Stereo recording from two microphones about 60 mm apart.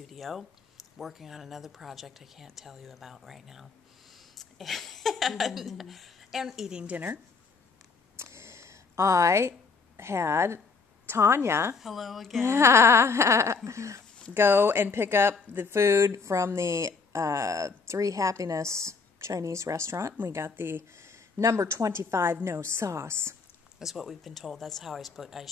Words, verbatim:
studio, working on another project I can't tell you about right now, and, and eating dinner. I had Tanya. Hello again. Go and pick up the food from the uh, Three Happiness Chinese restaurant. We got the number twenty-five no sauce. That's what we've been told. That's how I, sp- I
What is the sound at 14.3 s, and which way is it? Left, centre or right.
Speech, right.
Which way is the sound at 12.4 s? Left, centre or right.
Right.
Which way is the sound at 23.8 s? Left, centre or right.
Centre.